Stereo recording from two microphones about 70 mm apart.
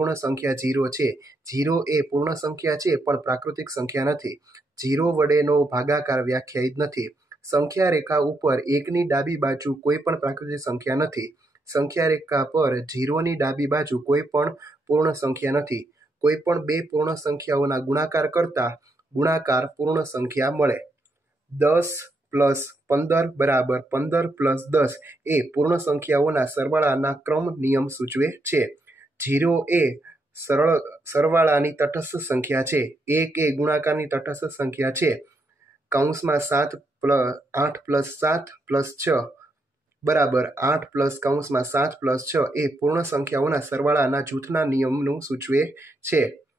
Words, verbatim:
પૂર્ણ સંખ્યા જીરો છે। જીરો એ પૂર્ણ સંખ્યા છે પણ પ્રાકૃતિક સંખ્યા નથી। જીરો વડેનો ભાગાકાર વ્યાખ્યાયિત નથી। સંખ્યા રેખા ઉપર એકની ડાબી બાજુ કોઈ પણ પ્રાકૃતિક સંખ્યા નથી। સંખ્યા રેખા પર જીરોની ડાબી બાજુ કોઈ પણ પૂર્ણ સંખ્યા નથી। કોઈ પણ બે પૂર્ણ સંખ્યાઓના ગુણાકાર કરતા ગુણાકાર પૂર્ણ સંખ્યા મળે। દસ પ્લસ પંદર બરાબર પંદર પ્લસ દસ એ પૂર્ણ સંખ્યાઓના સરવાળાના ક્રમ નિયમ સૂચવે છે। જીરો એ સરળ સરવાળાની તટસ્થ સંખ્યા છે। એક એ ગુણાકારની તટસ્થ સંખ્યા છે। કૌંસમાં સાત પ્લસ આઠ પ્લસ સાત પ્લસ છ બરાબર આઠ પ્લસ કૌંસમાં સાત પ્લસ છ એ પૂર્ણ સંખ્યાઓના સરવાળાના જૂથના નિયમનું સૂચવે છે।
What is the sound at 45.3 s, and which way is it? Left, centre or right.
Speech, right.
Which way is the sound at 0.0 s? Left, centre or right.
Right.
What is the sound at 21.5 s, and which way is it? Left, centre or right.
Speech, right.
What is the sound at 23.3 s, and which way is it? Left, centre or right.
Speech, right.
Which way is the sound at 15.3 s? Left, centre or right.
Right.